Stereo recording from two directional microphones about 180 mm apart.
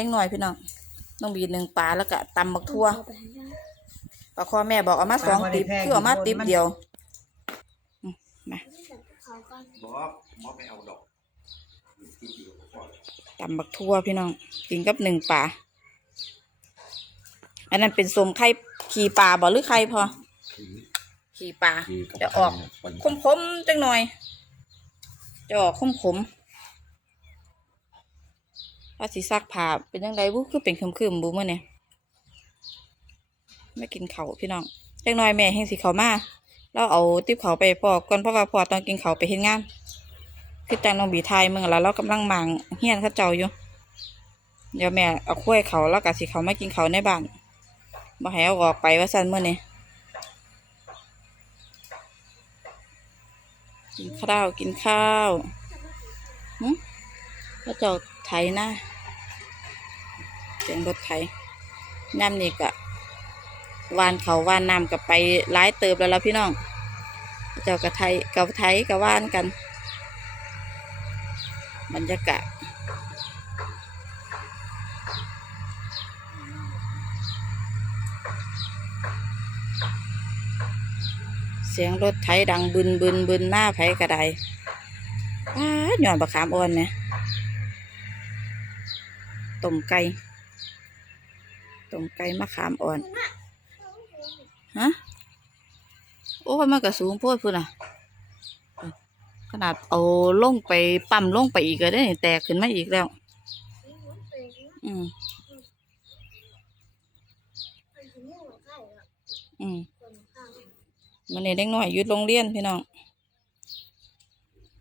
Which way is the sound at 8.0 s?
5° left (ahead or behind).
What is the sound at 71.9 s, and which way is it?
Speech, 5° left (ahead or behind).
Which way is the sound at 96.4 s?
5° left (ahead or behind).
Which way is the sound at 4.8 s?
35° left (ahead or behind).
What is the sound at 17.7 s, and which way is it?
Speech, 10° left (ahead or behind).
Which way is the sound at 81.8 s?
5° left (ahead or behind).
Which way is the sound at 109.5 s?
5° left (ahead or behind).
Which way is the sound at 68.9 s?
5° left (ahead or behind).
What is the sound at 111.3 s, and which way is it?
Speech, centre (ahead or behind).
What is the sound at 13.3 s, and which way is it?
Speech, 10° left (ahead or behind).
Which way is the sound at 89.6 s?
10° left (ahead or behind).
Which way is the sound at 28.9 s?
Centre (ahead or behind).